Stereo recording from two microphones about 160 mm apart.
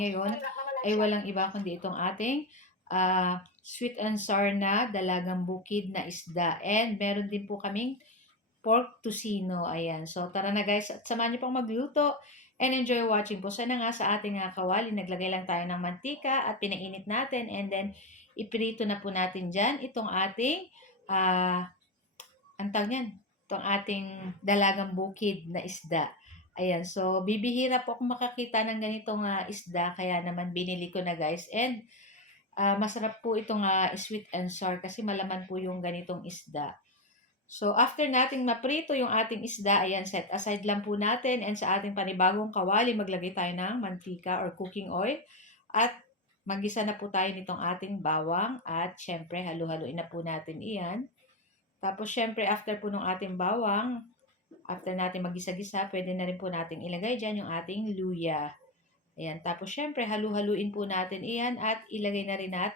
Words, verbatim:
Ngayon ay walang iba kundi itong ating uh, sweet and sour na dalagang bukid na isda. And meron din po kaming pork tocino. Ayan. So tara na guys at samahan niyo pong magluto and enjoy watching po. Sana nga sa ating uh, kawali naglagay lang tayo ng mantika at pinainit natin and then iprito na po natin dyan itong ating uh, ang tawag niyan? Itong ating dalagang bukid na isda. Ayan, so bibihira po akong makakita ng ganitong uh, isda, kaya naman binili ko na guys. And uh, masarap po itong uh, sweet and sour kasi malaman po yung ganitong isda. So after nating maprito yung ating isda, ayan, set aside lang po natin. And sa ating panibagong kawali, maglagay tayo ng mantika or cooking oil. At magisa na po tayo nitong ating bawang. At syempre, halu-haluin na po natin iyan. Tapos syempre, after po ng ating bawang, after natin magisa-gisa, pwede na rin po natin ilagay dyan yung ating luya. Ayan. Tapos, syempre, halu-haluin po natin iyan at ilagay na rin natin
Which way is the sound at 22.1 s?
50° left (ahead or behind).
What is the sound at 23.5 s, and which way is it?
Speech, 50° left (ahead or behind).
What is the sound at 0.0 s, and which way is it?
Speech, 50° left (ahead or behind).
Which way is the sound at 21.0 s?
50° left (ahead or behind).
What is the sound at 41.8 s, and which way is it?
Speech, 50° left (ahead or behind).